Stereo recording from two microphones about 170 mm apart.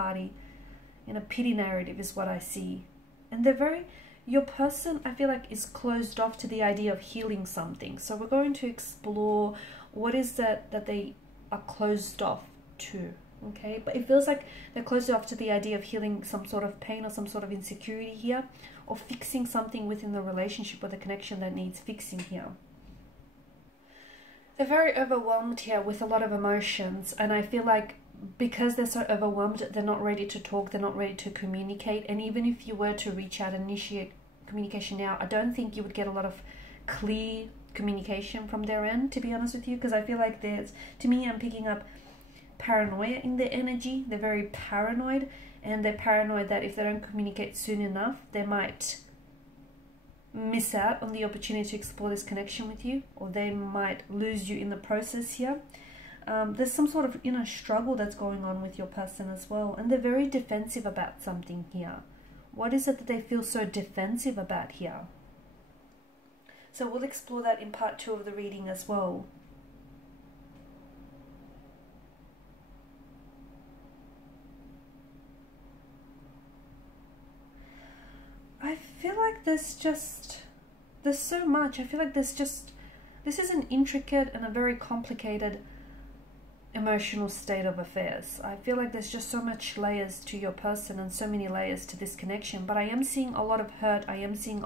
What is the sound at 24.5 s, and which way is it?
Speech, 45° right (ahead or behind).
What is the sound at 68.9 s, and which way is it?
Speech, 50° right (ahead or behind).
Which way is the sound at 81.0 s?
50° right (ahead or behind).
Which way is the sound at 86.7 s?
45° right (ahead or behind).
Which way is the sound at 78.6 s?
50° right (ahead or behind).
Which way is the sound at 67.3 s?
50° right (ahead or behind).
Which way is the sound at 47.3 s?
45° right (ahead or behind).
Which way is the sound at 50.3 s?
45° right (ahead or behind).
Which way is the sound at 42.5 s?
45° right (ahead or behind).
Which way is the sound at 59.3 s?
50° right (ahead or behind).